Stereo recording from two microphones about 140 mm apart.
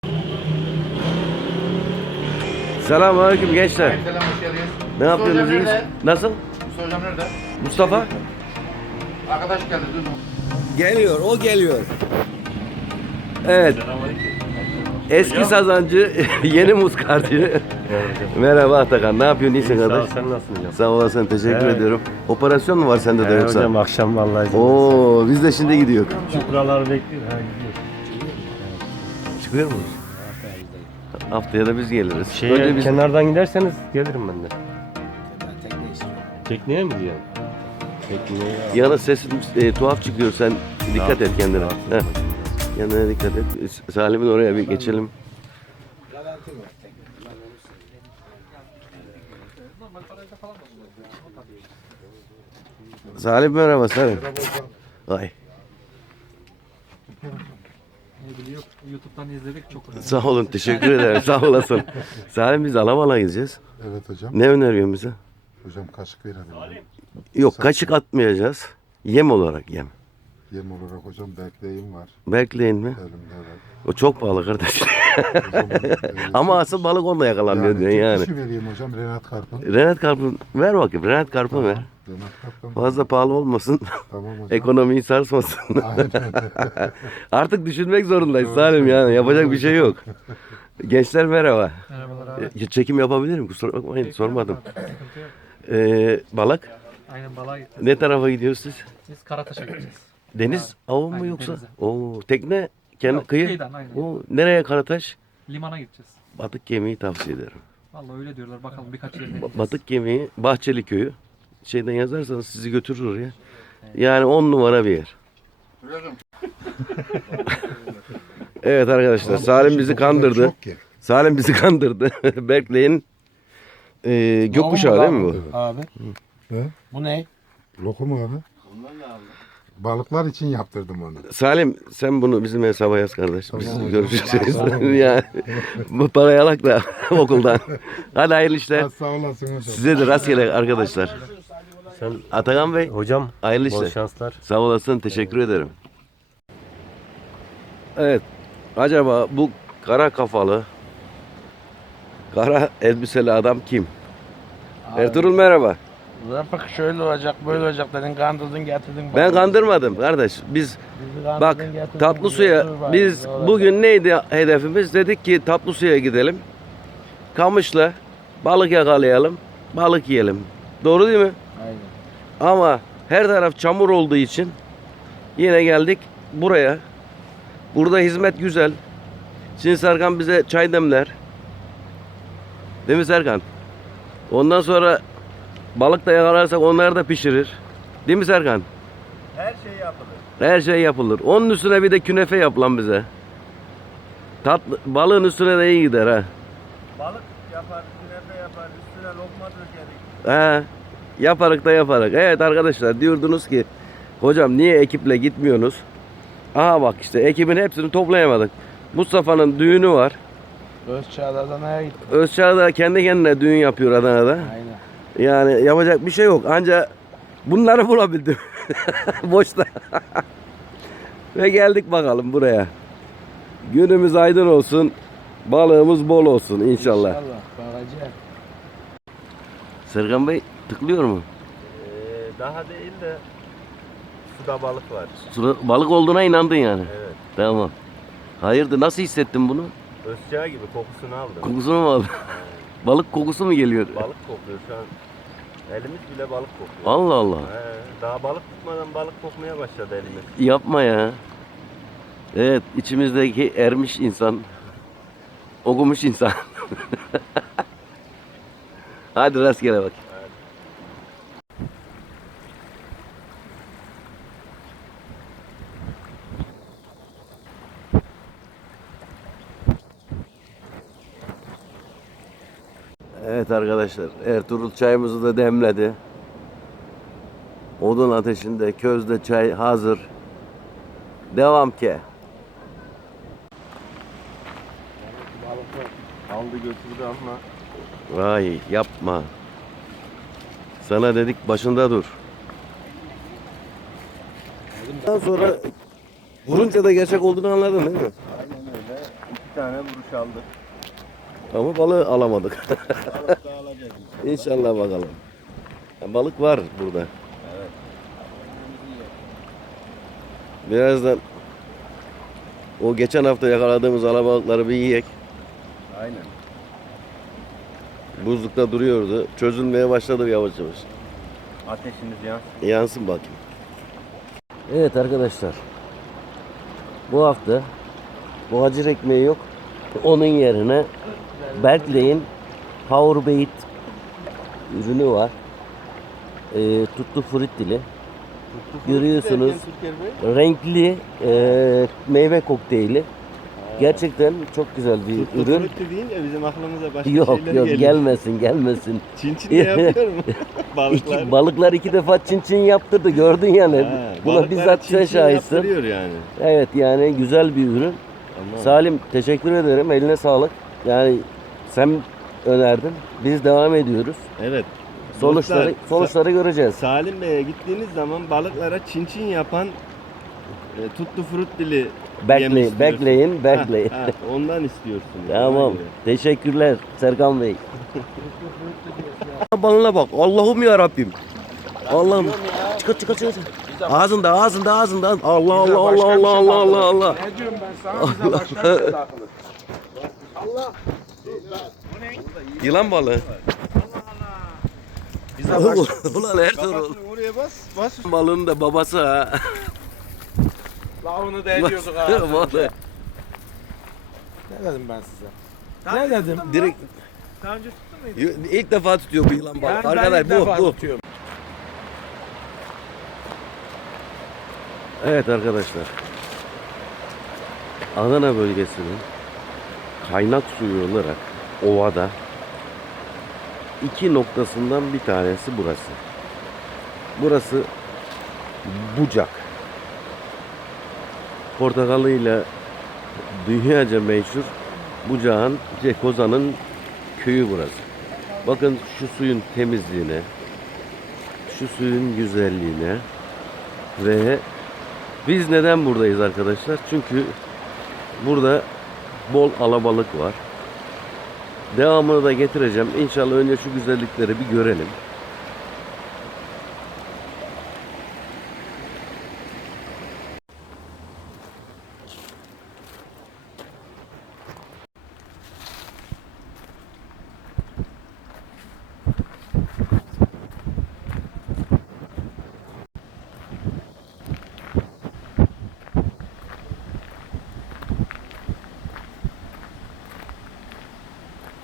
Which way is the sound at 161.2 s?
5° left (ahead or behind).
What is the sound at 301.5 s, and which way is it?
Speech, centre (ahead or behind).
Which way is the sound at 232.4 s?
10° left (ahead or behind).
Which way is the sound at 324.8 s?
20° left (ahead or behind).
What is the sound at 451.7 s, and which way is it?
Speech, 15° left (ahead or behind).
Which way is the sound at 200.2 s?
15° left (ahead or behind).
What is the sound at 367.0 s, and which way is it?
Speech, 55° left (ahead or behind).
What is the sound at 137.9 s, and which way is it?
Speech, 10° left (ahead or behind).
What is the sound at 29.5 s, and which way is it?
Speech, 15° left (ahead or behind).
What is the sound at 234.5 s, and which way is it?
Speech, 15° left (ahead or behind).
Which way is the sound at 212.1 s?
15° left (ahead or behind).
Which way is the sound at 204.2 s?
15° left (ahead or behind).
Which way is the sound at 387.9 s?
15° right (ahead or behind).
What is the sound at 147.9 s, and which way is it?
Speech, 5° left (ahead or behind).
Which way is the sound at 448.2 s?
15° left (ahead or behind).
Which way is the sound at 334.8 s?
25° left (ahead or behind).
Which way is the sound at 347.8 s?
15° left (ahead or behind).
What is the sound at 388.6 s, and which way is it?
Speech, 5° left (ahead or behind).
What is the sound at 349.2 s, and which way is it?
Speech, 65° left (ahead or behind).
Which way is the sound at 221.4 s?
15° left (ahead or behind).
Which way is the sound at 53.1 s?
30° left (ahead or behind).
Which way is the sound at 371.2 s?
65° left (ahead or behind).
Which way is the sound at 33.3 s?
10° right (ahead or behind).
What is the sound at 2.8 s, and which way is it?
Speech, 15° left (ahead or behind).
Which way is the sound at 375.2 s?
15° left (ahead or behind).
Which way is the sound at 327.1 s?
20° left (ahead or behind).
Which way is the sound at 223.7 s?
15° left (ahead or behind).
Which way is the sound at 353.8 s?
60° left (ahead or behind).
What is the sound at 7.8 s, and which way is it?
Speech, 10° left (ahead or behind).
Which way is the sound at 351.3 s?
10° left (ahead or behind).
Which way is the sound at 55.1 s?
15° left (ahead or behind).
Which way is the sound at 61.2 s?
10° left (ahead or behind).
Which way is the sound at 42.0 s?
Centre (ahead or behind).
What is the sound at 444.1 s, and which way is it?
Speech, 15° left (ahead or behind).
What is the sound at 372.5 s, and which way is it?
Speech, 15° left (ahead or behind).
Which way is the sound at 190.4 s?
10° left (ahead or behind).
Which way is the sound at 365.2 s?
15° left (ahead or behind).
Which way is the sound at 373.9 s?
70° left (ahead or behind).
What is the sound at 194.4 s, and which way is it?
Speech, 10° left (ahead or behind).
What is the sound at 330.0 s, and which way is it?
Speech, 15° left (ahead or behind).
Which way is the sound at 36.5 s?
50° right (ahead or behind).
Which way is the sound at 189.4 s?
15° left (ahead or behind).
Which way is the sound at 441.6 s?
15° left (ahead or behind).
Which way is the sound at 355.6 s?
65° left (ahead or behind).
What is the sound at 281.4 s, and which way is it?
Speech, 10° left (ahead or behind).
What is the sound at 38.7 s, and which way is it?
A man's voice, 5° left (ahead or behind).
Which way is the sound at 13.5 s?
10° left (ahead or behind).